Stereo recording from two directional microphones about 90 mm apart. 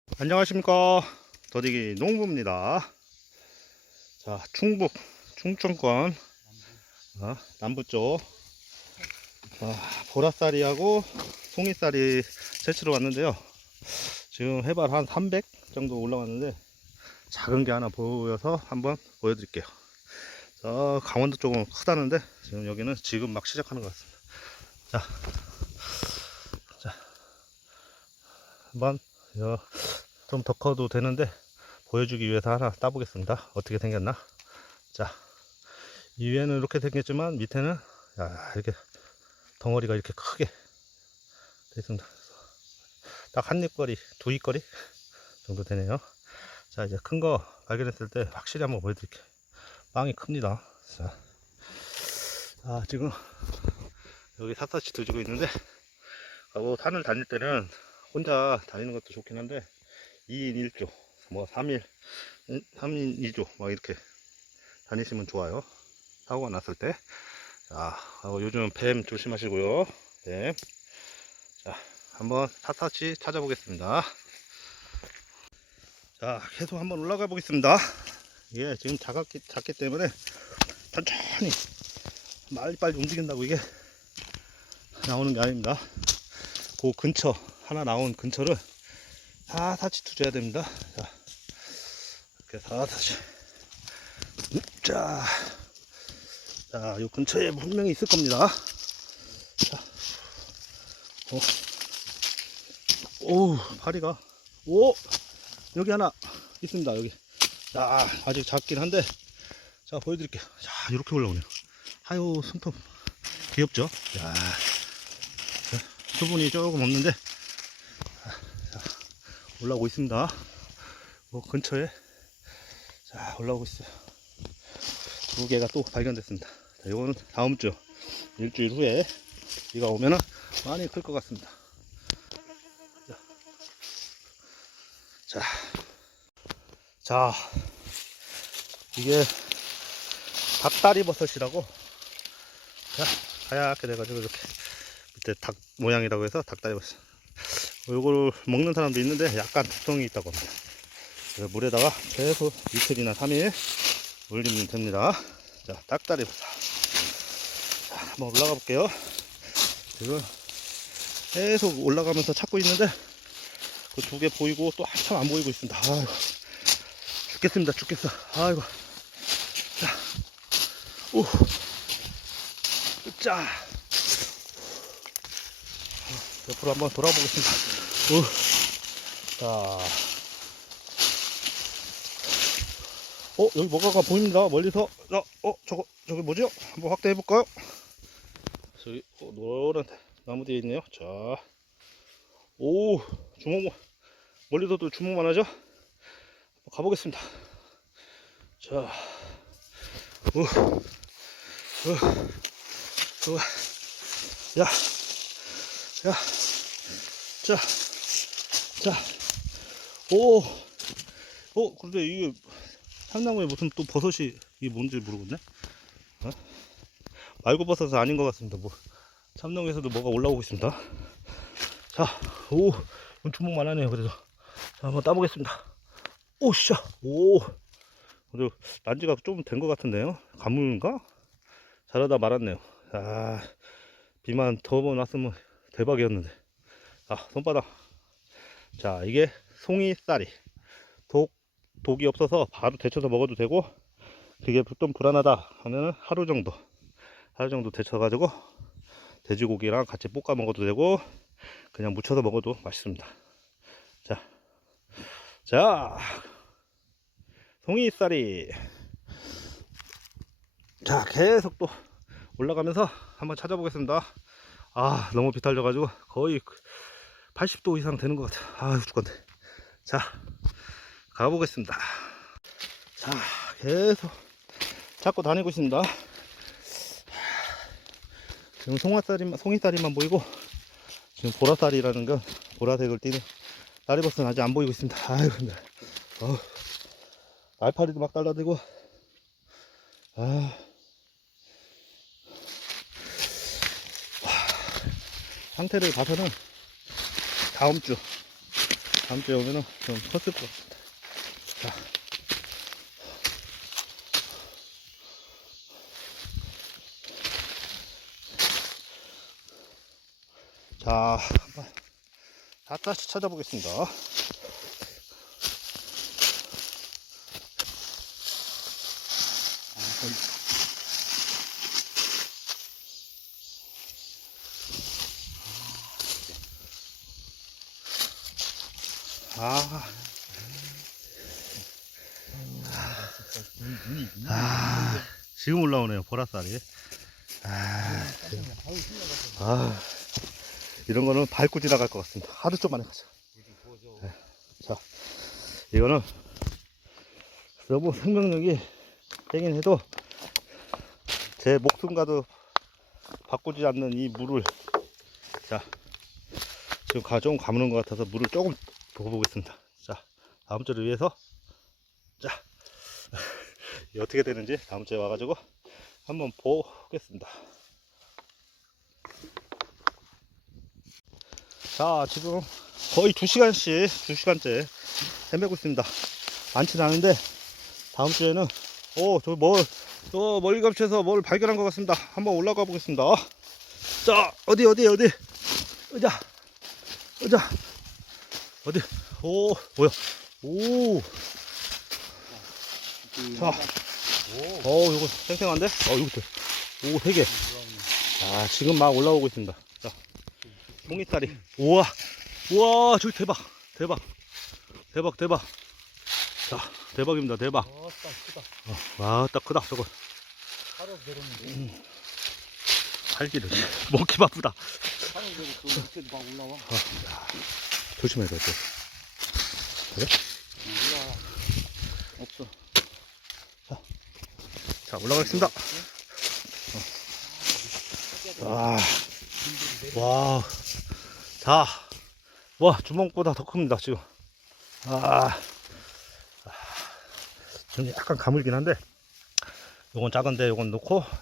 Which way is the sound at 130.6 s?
25° left (ahead or behind).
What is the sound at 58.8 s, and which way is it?
Speech, 60° left (ahead or behind).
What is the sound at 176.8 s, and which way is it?
Speech, 5° right (ahead or behind).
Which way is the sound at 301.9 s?
5° right (ahead or behind).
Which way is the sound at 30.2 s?
40° right (ahead or behind).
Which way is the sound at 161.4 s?
25° right (ahead or behind).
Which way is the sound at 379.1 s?
30° right (ahead or behind).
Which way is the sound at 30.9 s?
10° left (ahead or behind).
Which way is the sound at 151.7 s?
25° right (ahead or behind).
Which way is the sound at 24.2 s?
5° left (ahead or behind).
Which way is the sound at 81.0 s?
50° right (ahead or behind).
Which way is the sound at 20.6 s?
25° right (ahead or behind).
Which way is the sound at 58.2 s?
35° left (ahead or behind).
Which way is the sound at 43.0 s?
5° left (ahead or behind).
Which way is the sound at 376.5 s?
40° right (ahead or behind).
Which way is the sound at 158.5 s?
25° right (ahead or behind).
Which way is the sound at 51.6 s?
55° left (ahead or behind).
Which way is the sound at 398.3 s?
30° left (ahead or behind).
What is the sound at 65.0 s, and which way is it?
Speech, 40° right (ahead or behind).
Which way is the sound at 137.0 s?
25° right (ahead or behind).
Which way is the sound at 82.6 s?
40° right (ahead or behind).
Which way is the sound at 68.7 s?
15° left (ahead or behind).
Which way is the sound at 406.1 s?
20° left (ahead or behind).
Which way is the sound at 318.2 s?
55° right (ahead or behind).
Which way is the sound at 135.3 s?
5° right (ahead or behind).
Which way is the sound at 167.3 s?
15° right (ahead or behind).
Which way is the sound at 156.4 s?
15° right (ahead or behind).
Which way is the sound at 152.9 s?
60° right (ahead or behind).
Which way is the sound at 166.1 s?
40° right (ahead or behind).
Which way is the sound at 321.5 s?
45° right (ahead or behind).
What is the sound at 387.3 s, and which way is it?
Speech, 40° right (ahead or behind).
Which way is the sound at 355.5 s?
15° left (ahead or behind).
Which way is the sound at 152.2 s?
50° right (ahead or behind).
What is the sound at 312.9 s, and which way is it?
Speech, 25° right (ahead or behind).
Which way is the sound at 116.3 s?
25° right (ahead or behind).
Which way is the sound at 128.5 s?
75° right (ahead or behind).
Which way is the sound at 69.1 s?
25° left (ahead or behind).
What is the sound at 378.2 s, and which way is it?
Speech, 55° right (ahead or behind).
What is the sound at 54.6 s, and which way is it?
Speech, 5° left (ahead or behind).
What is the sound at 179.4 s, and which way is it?
Speech, 80° right.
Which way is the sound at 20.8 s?
15° right (ahead or behind).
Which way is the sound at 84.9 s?
55° right (ahead or behind).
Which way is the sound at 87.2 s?
25° right (ahead or behind).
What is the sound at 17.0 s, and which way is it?
Speech, 60° right (ahead or behind).